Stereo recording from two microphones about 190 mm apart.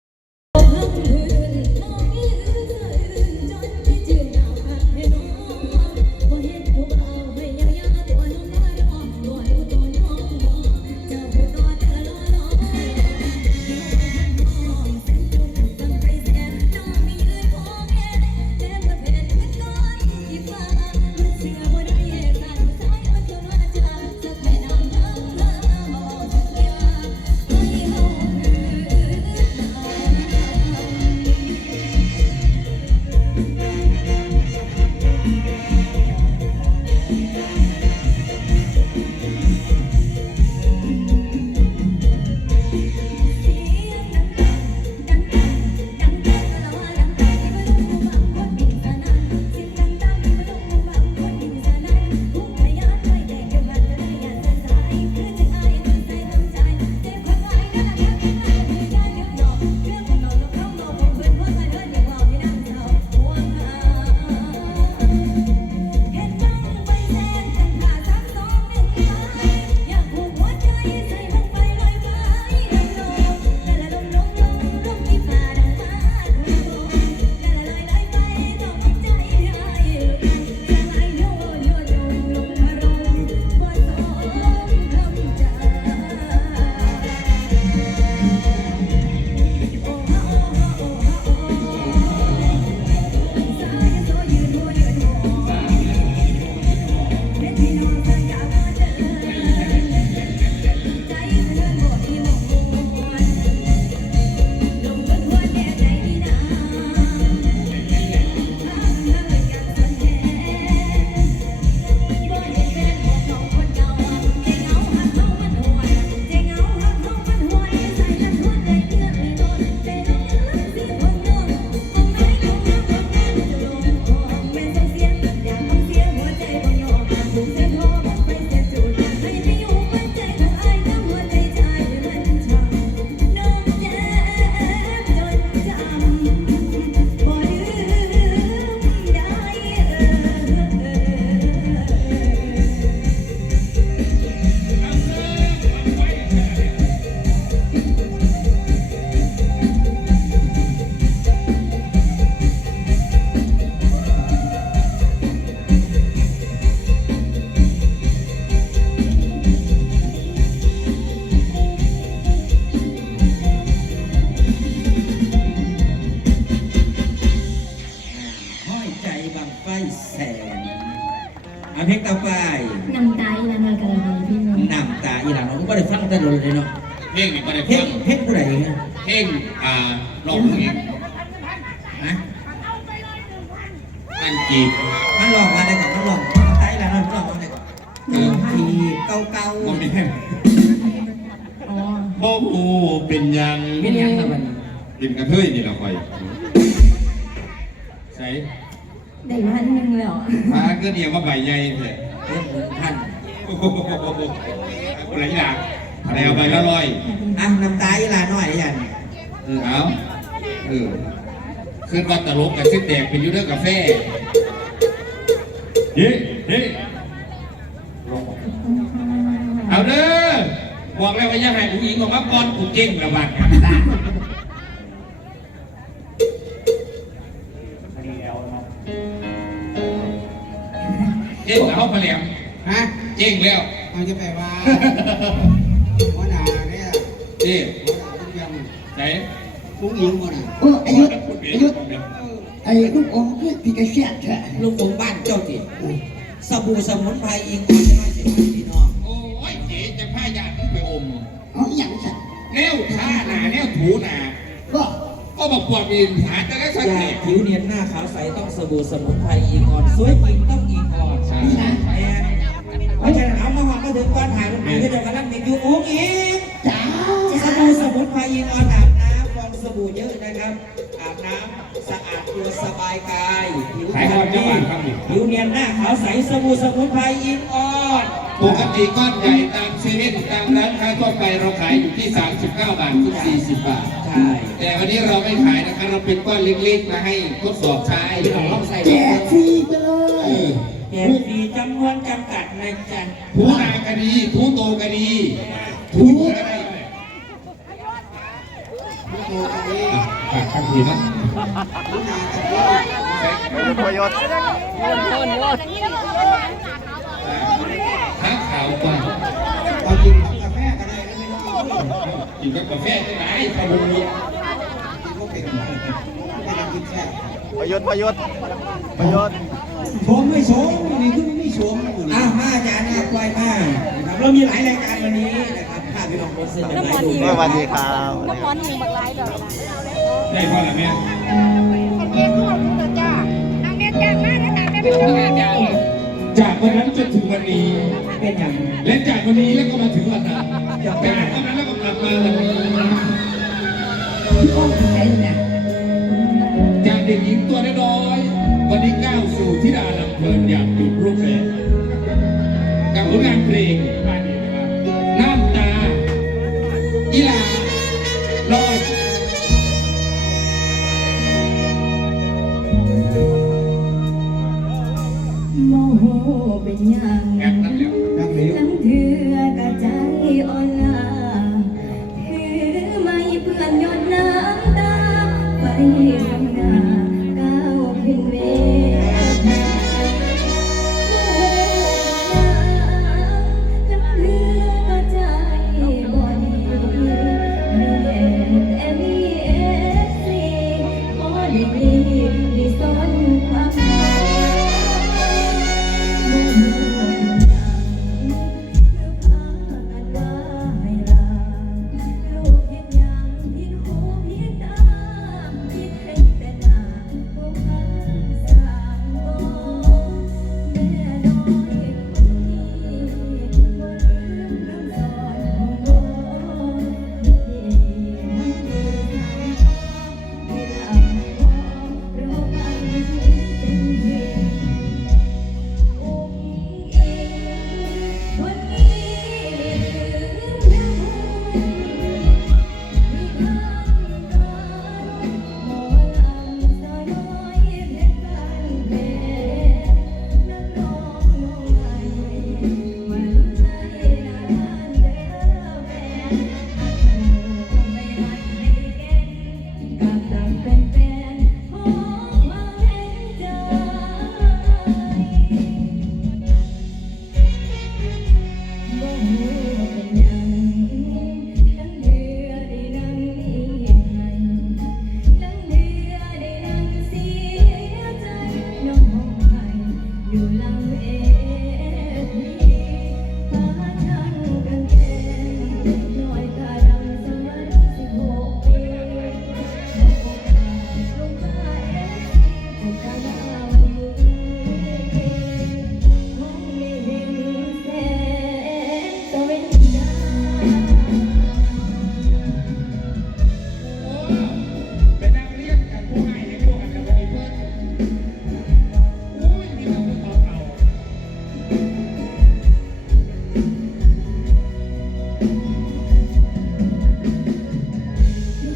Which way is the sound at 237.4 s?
55° left (ahead or behind).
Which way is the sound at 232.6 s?
60° left (ahead or behind).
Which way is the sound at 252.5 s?
60° left (ahead or behind).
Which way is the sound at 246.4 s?
55° left (ahead or behind).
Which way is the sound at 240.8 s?
55° left (ahead or behind).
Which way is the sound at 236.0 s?
55° left (ahead or behind).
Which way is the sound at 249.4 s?
50° left (ahead or behind).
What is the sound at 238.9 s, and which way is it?
A man's voice, 55° left (ahead or behind).